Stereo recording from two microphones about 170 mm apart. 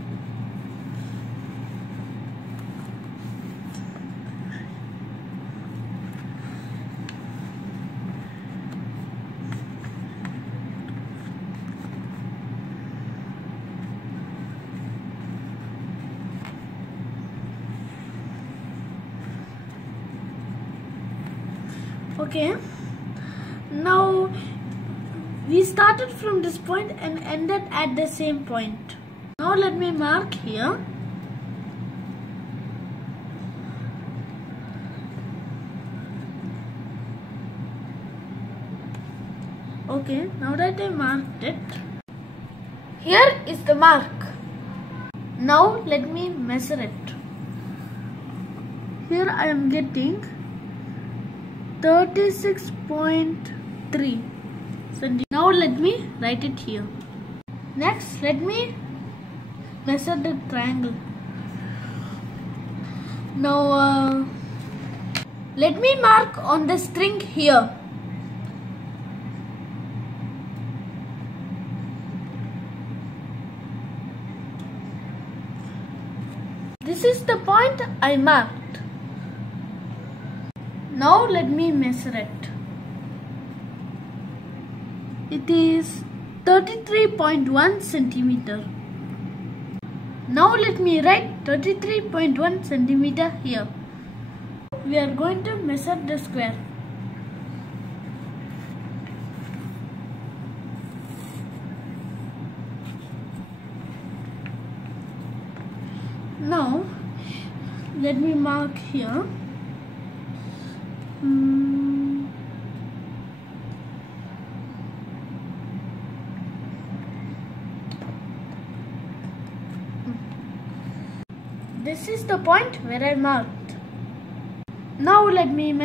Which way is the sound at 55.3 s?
Centre (ahead or behind).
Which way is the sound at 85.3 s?
25° left (ahead or behind).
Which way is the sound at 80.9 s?
Centre (ahead or behind).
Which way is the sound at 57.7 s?
10° left (ahead or behind).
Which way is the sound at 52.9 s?
25° left (ahead or behind).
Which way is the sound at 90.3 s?
5° left (ahead or behind).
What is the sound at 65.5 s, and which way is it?
A woman's voice, 5° left (ahead or behind).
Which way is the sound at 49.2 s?
15° left (ahead or behind).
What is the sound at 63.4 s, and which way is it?
Speech, 10° left (ahead or behind).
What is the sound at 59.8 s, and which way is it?
A woman's voice, 10° left (ahead or behind).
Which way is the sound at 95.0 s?
10° left (ahead or behind).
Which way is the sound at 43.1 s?
10° left (ahead or behind).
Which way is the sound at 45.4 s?
10° left (ahead or behind).